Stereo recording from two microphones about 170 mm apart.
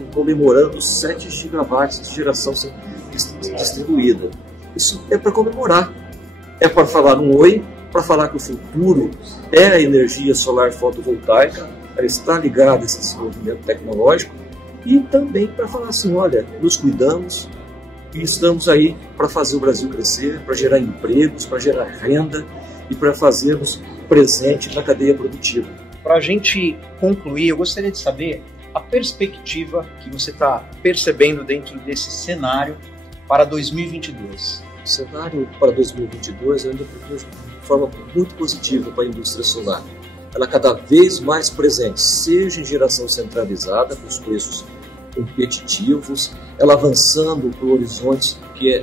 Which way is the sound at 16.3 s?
15° right (ahead or behind).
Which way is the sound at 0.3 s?
15° right (ahead or behind).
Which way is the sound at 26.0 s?
5° left (ahead or behind).